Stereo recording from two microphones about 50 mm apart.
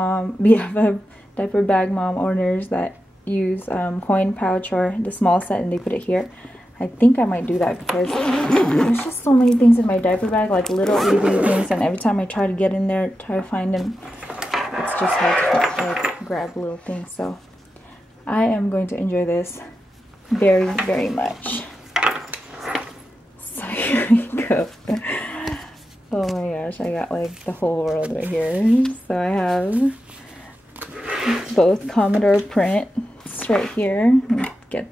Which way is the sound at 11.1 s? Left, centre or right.
Right.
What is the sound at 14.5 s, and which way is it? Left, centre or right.
Cutlery, centre.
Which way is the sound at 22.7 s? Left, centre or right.
Right.